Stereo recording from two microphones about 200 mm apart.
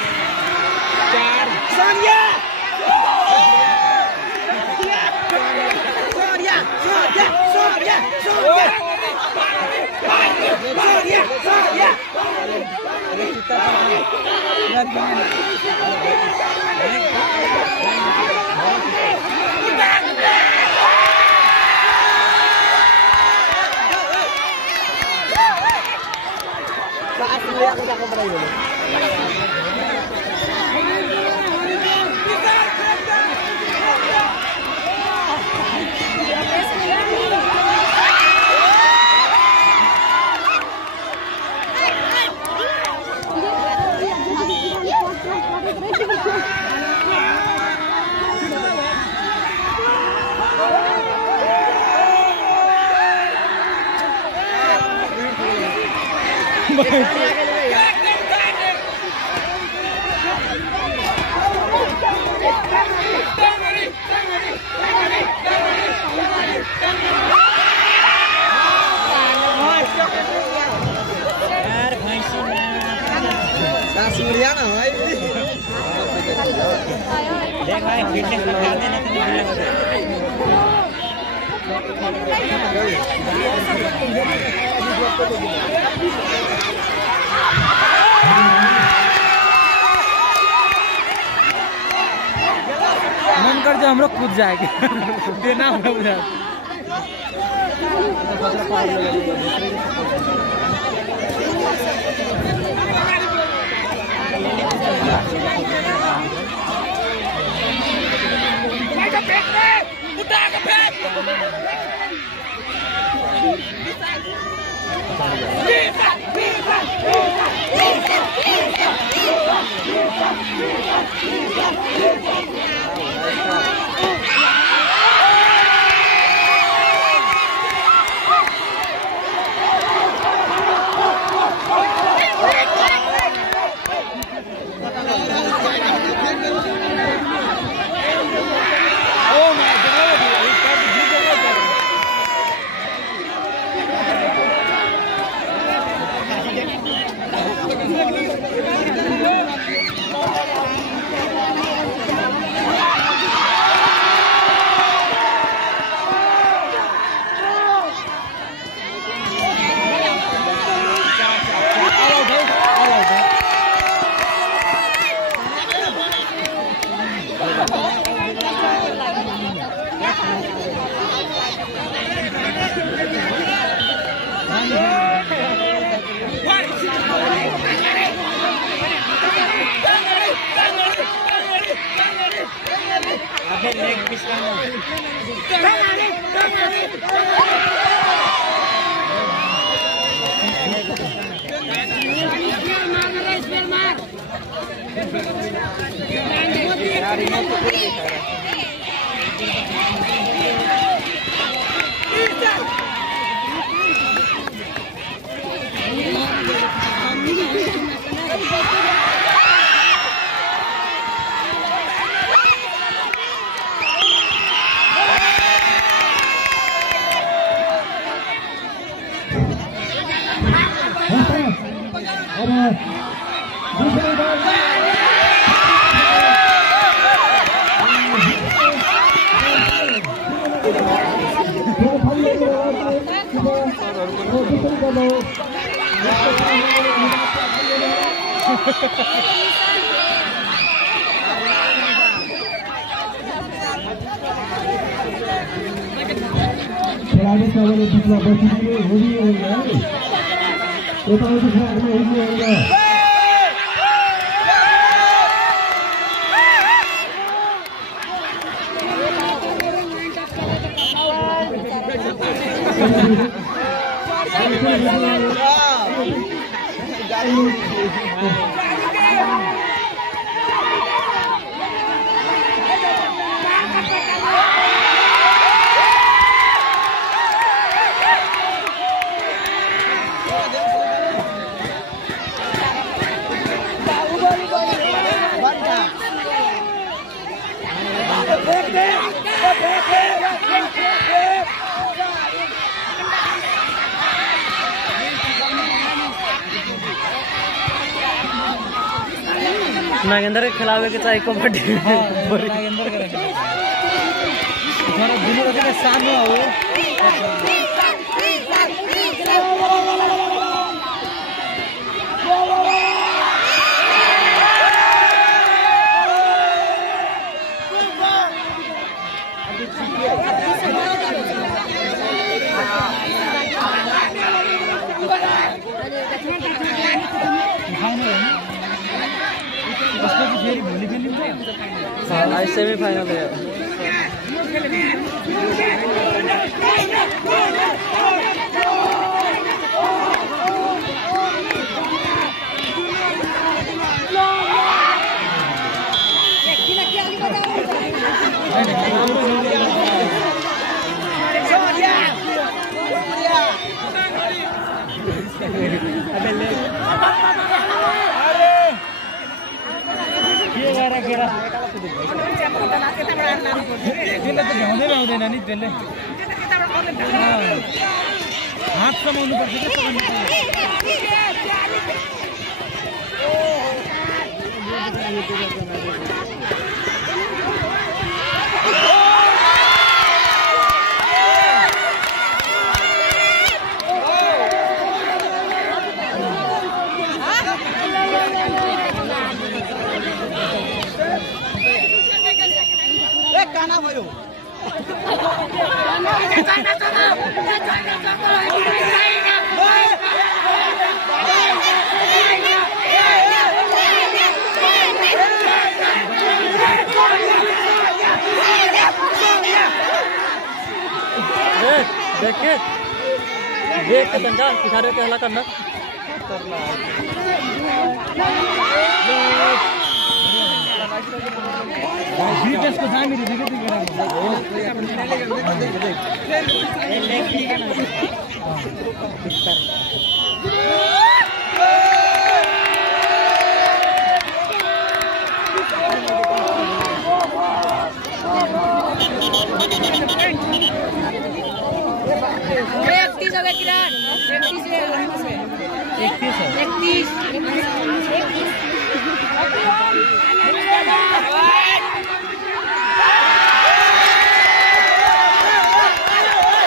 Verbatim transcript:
मन कर जो हम लोग कूद जाएंगे देना हम लोग खेलाडी सबैले बिचमा बसिदिनु होली होइन है यताउति खेलाडीमा हिँड्नु होइन नागेंद्र के खिलावे के चाहे कबड्डी नागेंद्र के हमारा दोनों रखे के सामने हो हाँ सेमीफाइनल है नि त्यसले हात कमाउनु पर्छ के काना भयो देखे देख के बंदा इशारे पे हला करना बीटेस को जामी दे देखे दिख रहा इकतीस हो गए किरण इकतीस इकतीस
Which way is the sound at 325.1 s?
55° left (ahead or behind).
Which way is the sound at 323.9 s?
60° left (ahead or behind).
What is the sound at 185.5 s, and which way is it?
Speech, 55° left (ahead or behind).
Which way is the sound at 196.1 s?
55° left (ahead or behind).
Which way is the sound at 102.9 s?
50° left (ahead or behind).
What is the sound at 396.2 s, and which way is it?
Speech, 60° left (ahead or behind).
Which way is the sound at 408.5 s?
35° left (ahead or behind).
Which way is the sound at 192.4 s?
60° left (ahead or behind).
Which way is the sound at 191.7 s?
45° left (ahead or behind).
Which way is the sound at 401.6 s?
35° left (ahead or behind).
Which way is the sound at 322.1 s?
55° left (ahead or behind).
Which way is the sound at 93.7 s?
60° left (ahead or behind).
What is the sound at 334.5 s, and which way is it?
Chatter, 55° left (ahead or behind).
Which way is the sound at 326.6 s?
55° left (ahead or behind).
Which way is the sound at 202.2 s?
50° left (ahead or behind).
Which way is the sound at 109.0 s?
45° left (ahead or behind).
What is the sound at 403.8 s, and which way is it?
Crowd, 45° left (ahead or behind).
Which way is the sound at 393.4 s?
40° right (ahead or behind).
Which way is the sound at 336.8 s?
45° left (ahead or behind).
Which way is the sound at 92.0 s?
45° left (ahead or behind).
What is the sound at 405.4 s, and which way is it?
Crowd, 60° left (ahead or behind).